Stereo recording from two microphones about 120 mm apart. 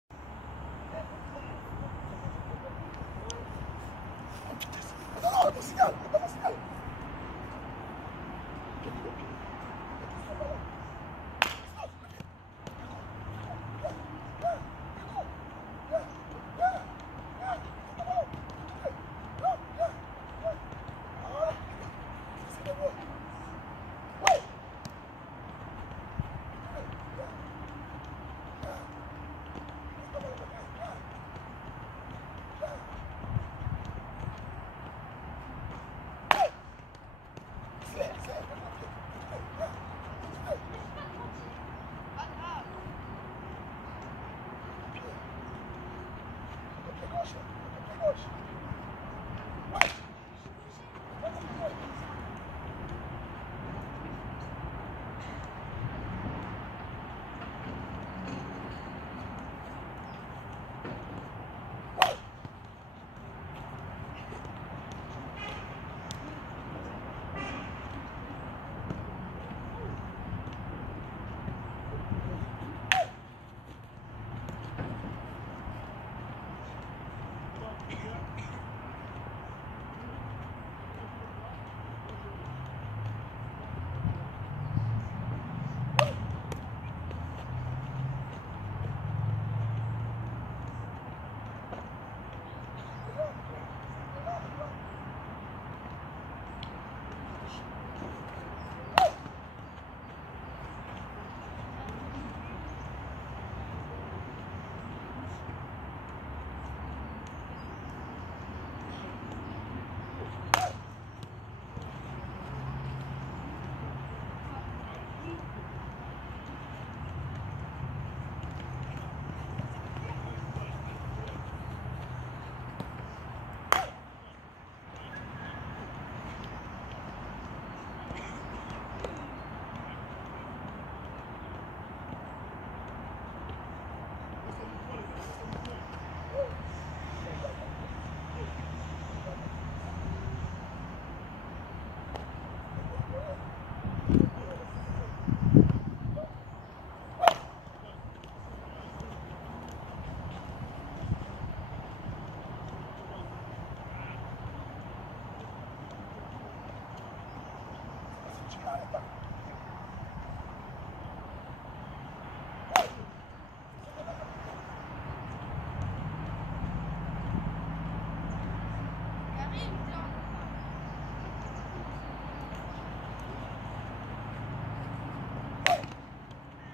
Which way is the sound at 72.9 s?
15° right (ahead or behind).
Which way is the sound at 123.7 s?
25° right (ahead or behind).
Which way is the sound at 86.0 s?
20° right (ahead or behind).